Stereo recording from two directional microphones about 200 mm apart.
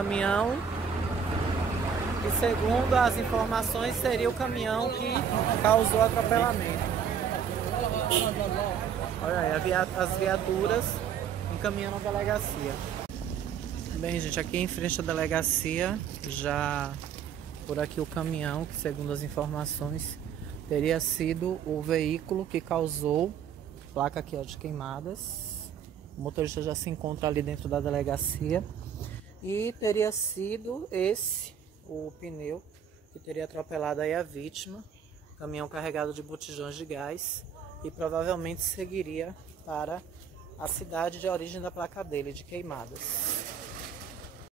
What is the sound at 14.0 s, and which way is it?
Speech, 5° left (ahead or behind).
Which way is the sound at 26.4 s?
15° right (ahead or behind).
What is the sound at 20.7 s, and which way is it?
Speech, centre (ahead or behind).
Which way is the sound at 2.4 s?
Centre (ahead or behind).